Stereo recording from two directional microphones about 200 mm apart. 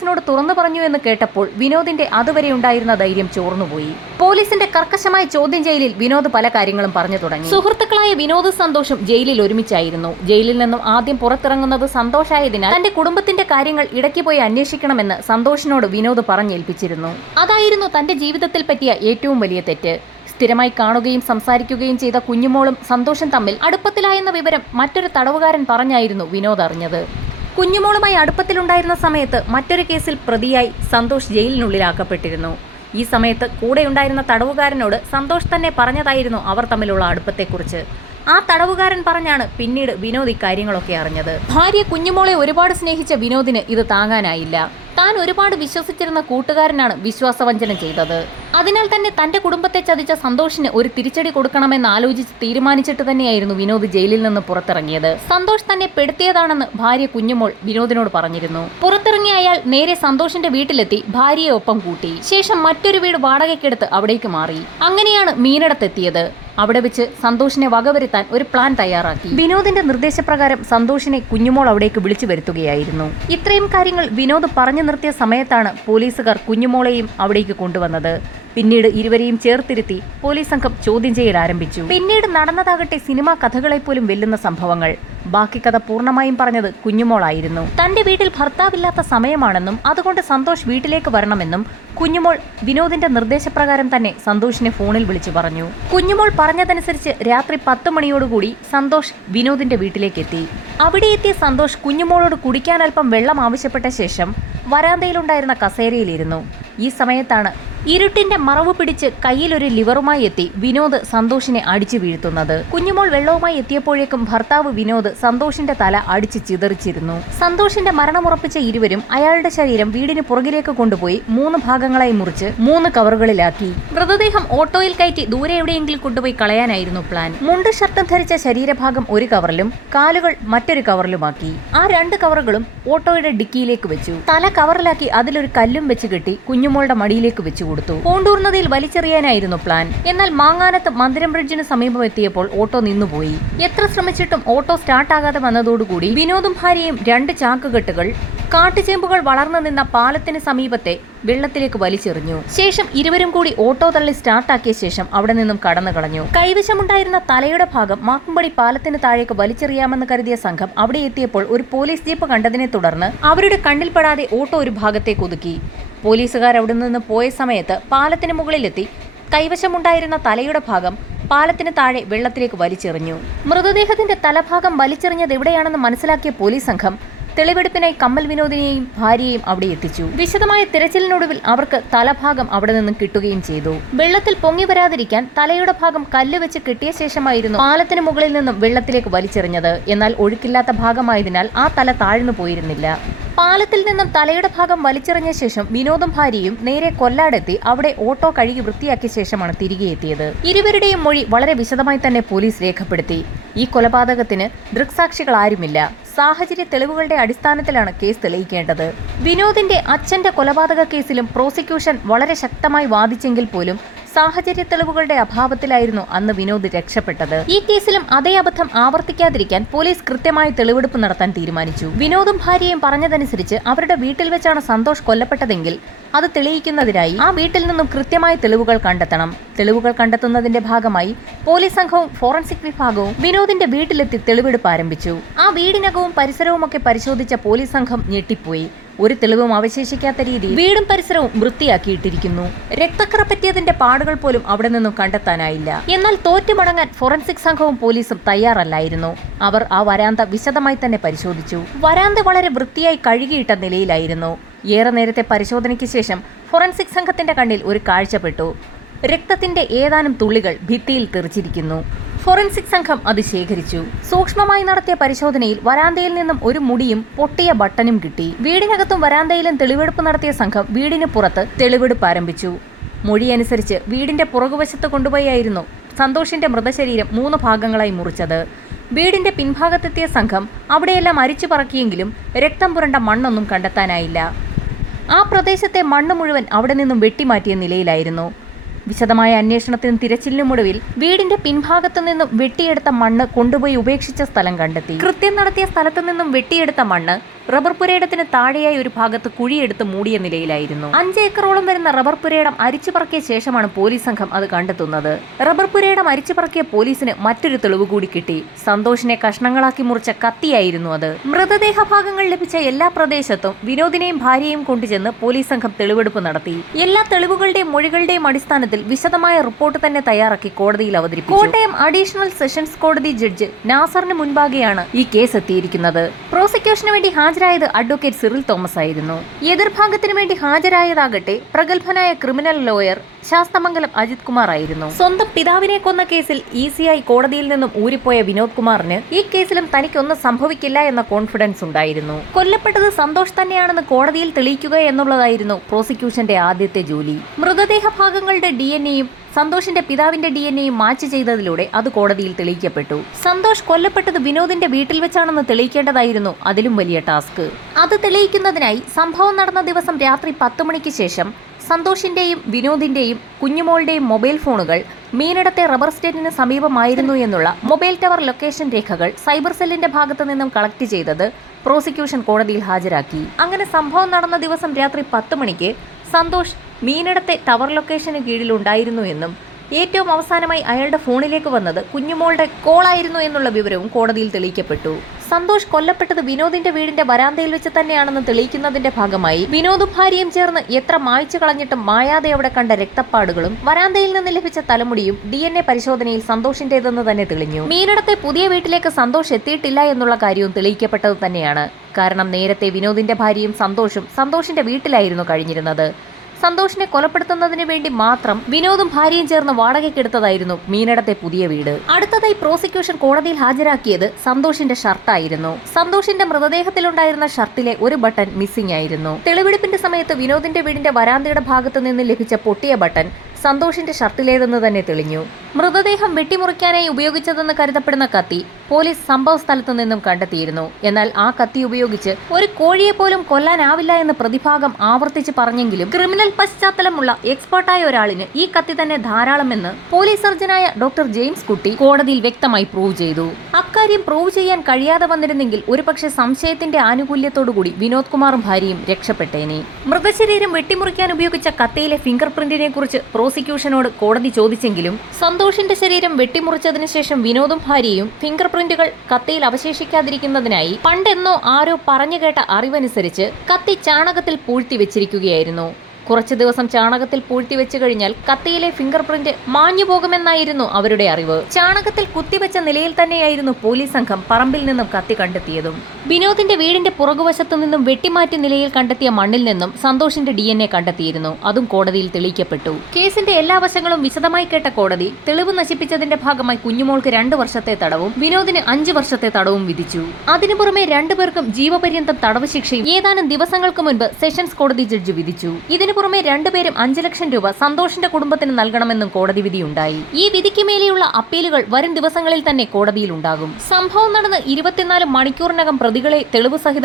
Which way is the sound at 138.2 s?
10° right (ahead or behind).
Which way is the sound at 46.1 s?
20° right (ahead or behind).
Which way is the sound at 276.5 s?
10° right (ahead or behind).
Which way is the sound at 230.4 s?
15° right (ahead or behind).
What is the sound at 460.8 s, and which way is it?
Speech, 25° right (ahead or behind).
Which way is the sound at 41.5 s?
25° right (ahead or behind).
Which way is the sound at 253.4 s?
15° right (ahead or behind).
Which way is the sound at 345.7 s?
20° right (ahead or behind).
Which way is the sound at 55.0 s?
25° right (ahead or behind).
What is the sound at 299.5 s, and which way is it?
A woman's voice, 10° right (ahead or behind).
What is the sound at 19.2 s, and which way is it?
Speech, 10° right (ahead or behind).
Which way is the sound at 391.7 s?
20° right (ahead or behind).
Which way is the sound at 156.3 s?
30° right (ahead or behind).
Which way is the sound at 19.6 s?
25° right (ahead or behind).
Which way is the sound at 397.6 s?
25° right (ahead or behind).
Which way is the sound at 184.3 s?
25° right (ahead or behind).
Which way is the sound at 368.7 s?
20° right (ahead or behind).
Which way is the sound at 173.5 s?
20° right (ahead or behind).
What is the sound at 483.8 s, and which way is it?
A woman's voice, 10° right (ahead or behind).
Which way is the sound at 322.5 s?
15° right (ahead or behind).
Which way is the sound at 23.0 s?
20° right (ahead or behind).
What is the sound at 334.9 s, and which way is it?
A woman's voice, 30° right (ahead or behind).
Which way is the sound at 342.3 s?
25° right (ahead or behind).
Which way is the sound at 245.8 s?
25° right (ahead or behind).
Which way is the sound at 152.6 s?
25° right (ahead or behind).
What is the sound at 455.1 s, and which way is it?
A woman's voice, 25° right (ahead or behind).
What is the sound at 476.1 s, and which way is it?
Speech, 25° right (ahead or behind).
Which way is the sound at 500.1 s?
25° right (ahead or behind).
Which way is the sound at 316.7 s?
25° right (ahead or behind).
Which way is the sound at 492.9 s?
20° right (ahead or behind).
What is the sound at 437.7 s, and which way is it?
A woman's voice, 10° right (ahead or behind).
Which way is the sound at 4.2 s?
20° right (ahead or behind).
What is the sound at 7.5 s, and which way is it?
A woman's voice, 30° right (ahead or behind).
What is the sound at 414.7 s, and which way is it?
A woman's voice, 20° right (ahead or behind).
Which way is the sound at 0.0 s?
20° right (ahead or behind).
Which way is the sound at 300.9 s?
20° right (ahead or behind).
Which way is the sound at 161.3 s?
15° right (ahead or behind).